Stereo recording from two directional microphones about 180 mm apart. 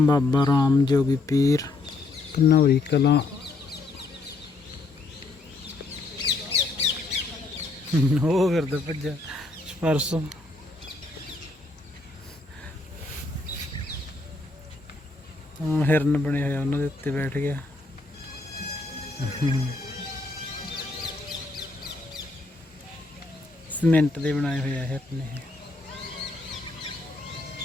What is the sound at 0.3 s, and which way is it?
Speech, 20° left (ahead or behind).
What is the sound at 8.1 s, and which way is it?
Speech, 5° right (ahead or behind).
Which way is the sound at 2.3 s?
60° left (ahead or behind).